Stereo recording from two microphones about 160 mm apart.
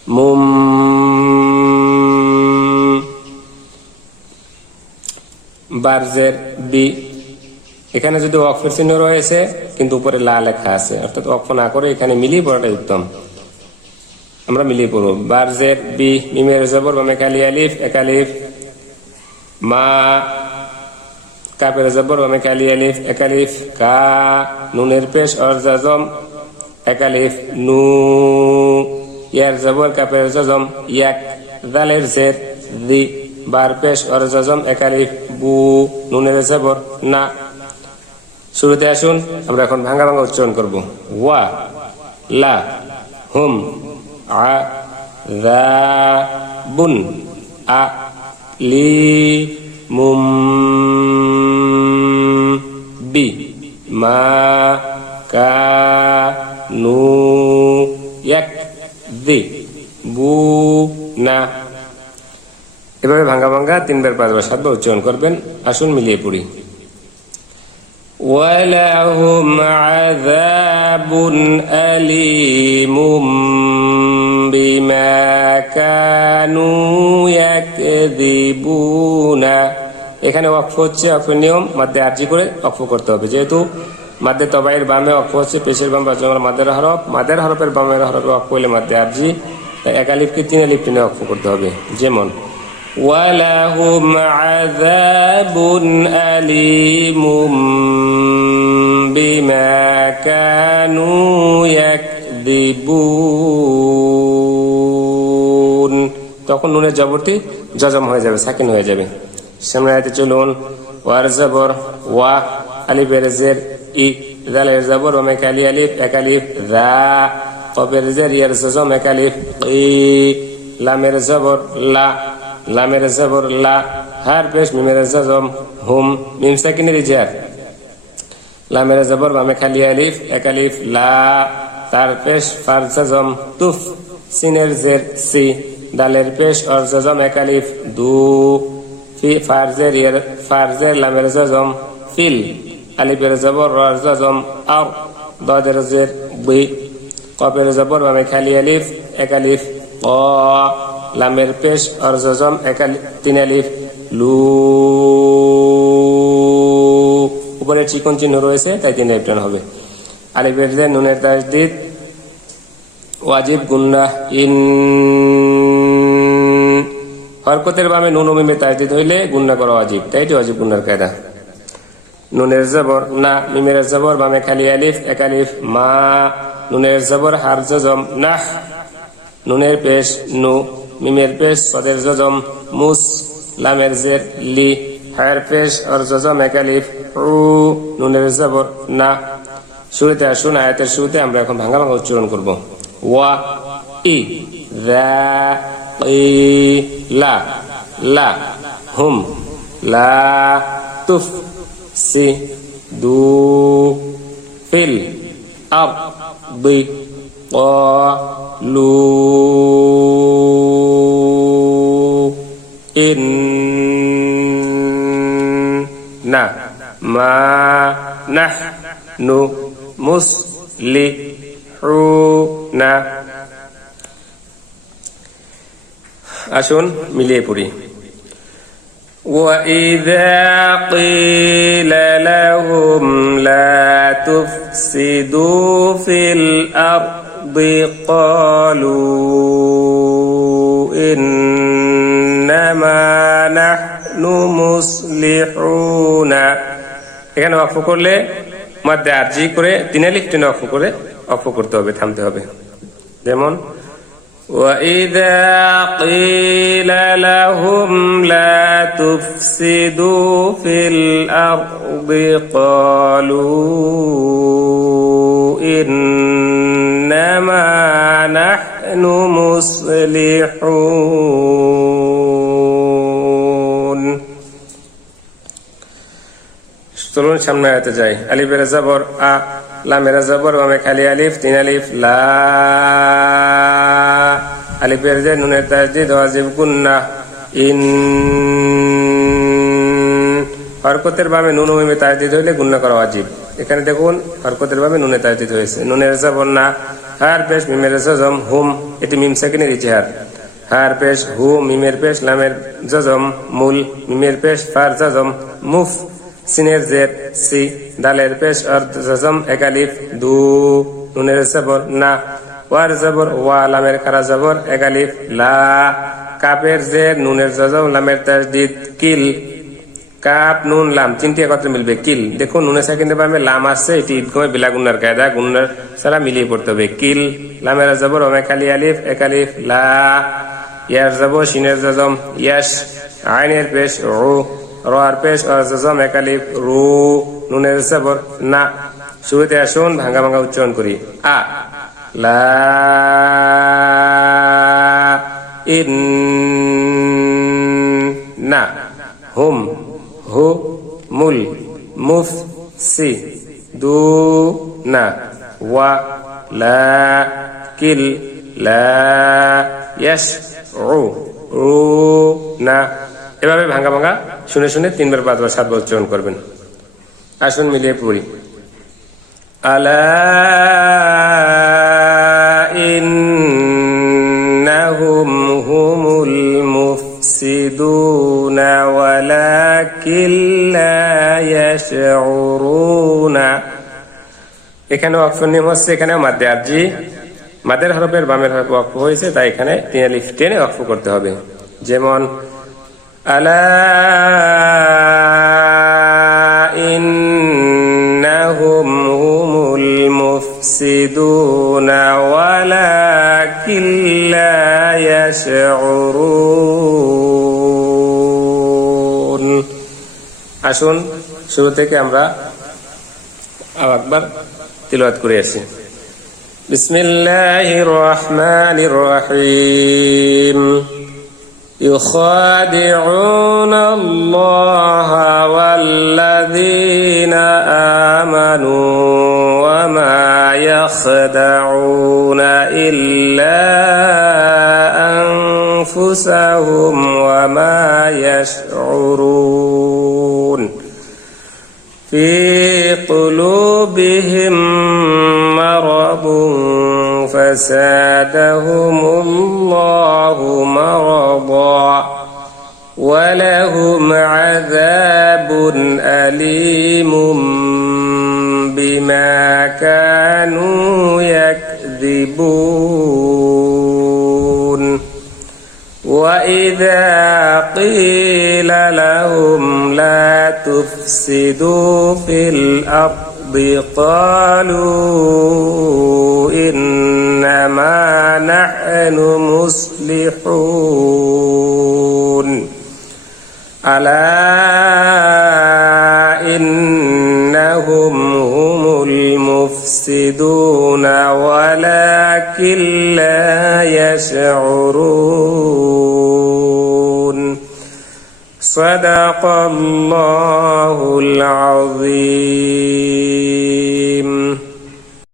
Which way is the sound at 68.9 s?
40° right (ahead or behind).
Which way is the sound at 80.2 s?
30° right (ahead or behind).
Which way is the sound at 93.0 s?
40° right (ahead or behind).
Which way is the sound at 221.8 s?
10° right (ahead or behind).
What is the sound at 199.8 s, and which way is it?
A man's voice, 20° right (ahead or behind).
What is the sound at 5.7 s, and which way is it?
A man's voice, 35° right (ahead or behind).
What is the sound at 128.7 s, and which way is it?
A man's voice, 35° right (ahead or behind).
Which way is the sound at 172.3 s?
20° right (ahead or behind).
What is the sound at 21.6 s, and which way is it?
A man's voice, 40° right (ahead or behind).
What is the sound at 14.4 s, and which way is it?
A man's voice, 40° right (ahead or behind).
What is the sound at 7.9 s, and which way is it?
A man's voice, 35° right (ahead or behind).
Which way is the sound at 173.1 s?
30° right (ahead or behind).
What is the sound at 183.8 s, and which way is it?
A man's voice, 30° right (ahead or behind).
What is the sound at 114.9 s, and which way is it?
A man's voice, 30° right (ahead or behind).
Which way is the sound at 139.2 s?
35° right (ahead or behind).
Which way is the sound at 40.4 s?
40° right (ahead or behind).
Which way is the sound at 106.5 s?
35° right (ahead or behind).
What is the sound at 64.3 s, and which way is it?
A man's voice, 35° right (ahead or behind).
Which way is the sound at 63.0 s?
20° right (ahead or behind).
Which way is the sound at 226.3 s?
5° right (ahead or behind).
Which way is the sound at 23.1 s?
35° right (ahead or behind).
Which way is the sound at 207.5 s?
35° right (ahead or behind).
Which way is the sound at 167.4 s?
30° right (ahead or behind).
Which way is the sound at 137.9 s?
35° right (ahead or behind).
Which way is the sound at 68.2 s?
40° right (ahead or behind).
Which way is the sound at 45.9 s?
35° right (ahead or behind).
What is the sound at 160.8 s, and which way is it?
A man's voice, 30° right (ahead or behind).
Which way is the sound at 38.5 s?
35° right (ahead or behind).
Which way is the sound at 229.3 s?
20° right (ahead or behind).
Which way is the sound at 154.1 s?
35° right (ahead or behind).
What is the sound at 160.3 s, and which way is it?
A man's voice, 30° right (ahead or behind).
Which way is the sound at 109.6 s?
25° right (ahead or behind).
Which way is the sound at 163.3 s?
35° right (ahead or behind).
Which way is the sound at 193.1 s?
40° right (ahead or behind).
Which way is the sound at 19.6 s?
40° right (ahead or behind).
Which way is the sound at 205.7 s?
30° right (ahead or behind).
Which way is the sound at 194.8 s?
30° right (ahead or behind).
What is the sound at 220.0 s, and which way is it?
A man's voice, 10° right (ahead or behind).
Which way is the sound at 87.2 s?
20° right (ahead or behind).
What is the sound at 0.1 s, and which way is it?
Mantra, 30° right (ahead or behind).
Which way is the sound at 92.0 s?
40° right (ahead or behind).